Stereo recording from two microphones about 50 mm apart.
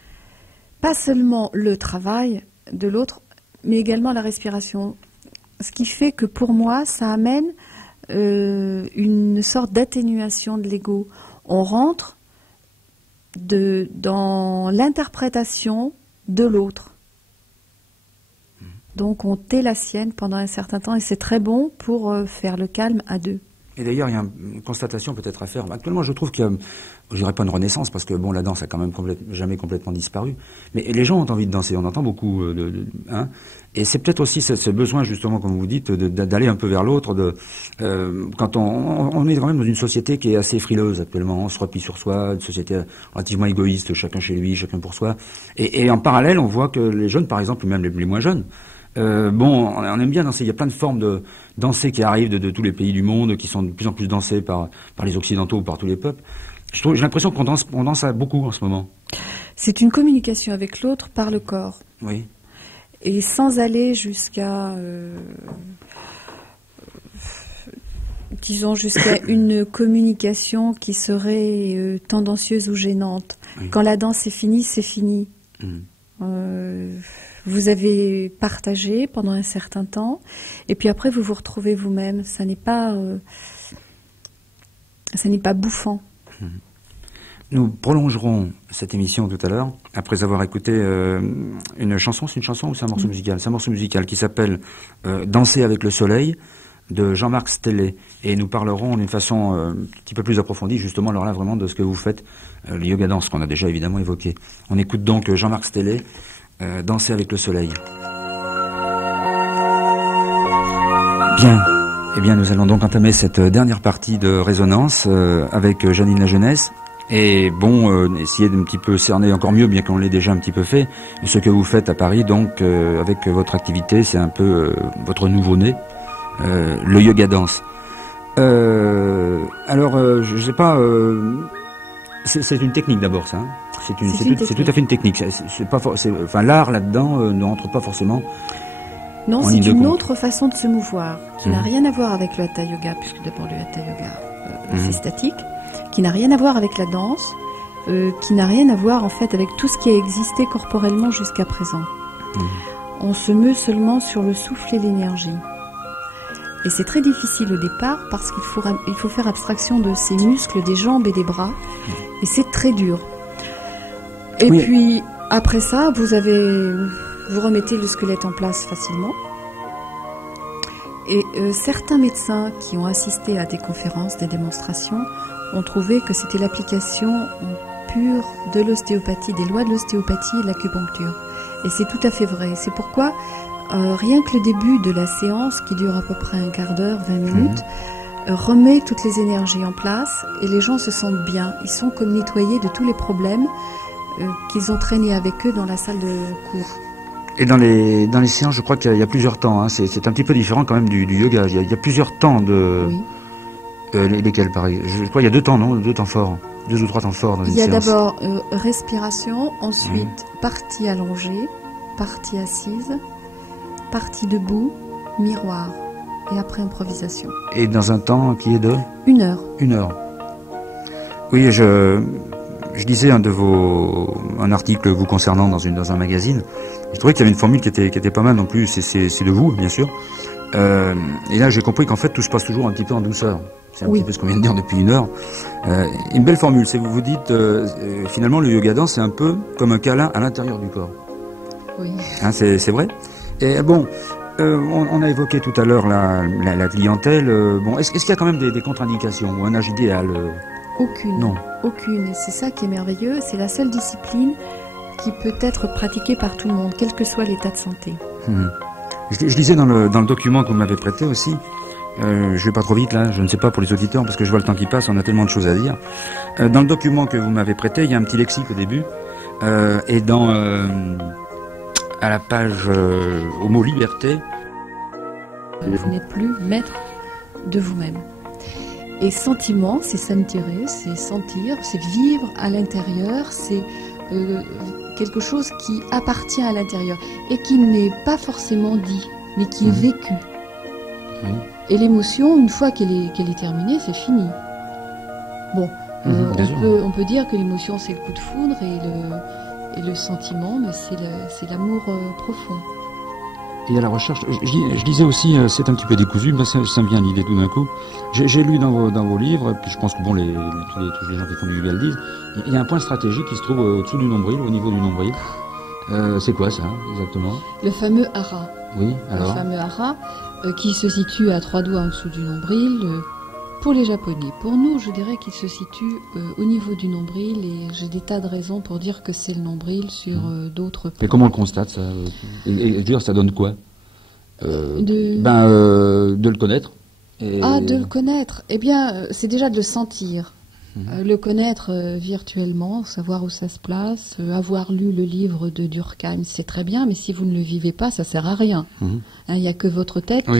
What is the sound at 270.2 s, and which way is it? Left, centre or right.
Speech, right.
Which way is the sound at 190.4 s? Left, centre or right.
Right.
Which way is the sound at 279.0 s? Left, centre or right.
Right.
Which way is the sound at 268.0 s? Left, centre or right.
Right.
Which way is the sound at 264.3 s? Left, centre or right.
Right.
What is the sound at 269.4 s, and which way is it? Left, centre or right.
Speech, right.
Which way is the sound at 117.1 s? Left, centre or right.
Right.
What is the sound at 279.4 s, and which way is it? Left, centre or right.
Speech, right.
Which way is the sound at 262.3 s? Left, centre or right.
Right.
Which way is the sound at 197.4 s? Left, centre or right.
Right.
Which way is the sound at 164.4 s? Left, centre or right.
Right.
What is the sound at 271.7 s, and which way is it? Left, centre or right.
Music, right.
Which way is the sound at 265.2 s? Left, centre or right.
Right.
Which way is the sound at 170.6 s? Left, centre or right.
Right.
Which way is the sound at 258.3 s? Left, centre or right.
Right.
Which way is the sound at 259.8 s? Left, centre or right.
Right.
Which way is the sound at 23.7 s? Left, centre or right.
Right.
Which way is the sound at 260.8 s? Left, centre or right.
Right.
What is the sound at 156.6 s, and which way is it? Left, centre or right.
Speech, right.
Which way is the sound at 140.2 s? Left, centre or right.
Right.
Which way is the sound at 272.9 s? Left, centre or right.
Right.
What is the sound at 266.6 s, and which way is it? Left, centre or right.
Speech, right.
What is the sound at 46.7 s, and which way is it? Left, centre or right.
Speech, right.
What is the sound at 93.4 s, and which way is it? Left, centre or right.
Speech, right.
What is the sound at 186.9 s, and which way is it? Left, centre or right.
Speech, right.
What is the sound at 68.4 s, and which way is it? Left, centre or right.
Speech, right.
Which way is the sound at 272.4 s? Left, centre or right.
Right.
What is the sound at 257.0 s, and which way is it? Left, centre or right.
Speech, right.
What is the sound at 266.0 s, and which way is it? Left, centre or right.
Speech, right.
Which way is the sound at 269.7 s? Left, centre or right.
Right.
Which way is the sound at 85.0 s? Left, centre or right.
Right.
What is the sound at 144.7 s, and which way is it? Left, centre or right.
Speech, right.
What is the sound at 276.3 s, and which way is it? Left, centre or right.
Speech, right.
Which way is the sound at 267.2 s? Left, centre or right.
Right.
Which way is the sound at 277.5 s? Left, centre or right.
Right.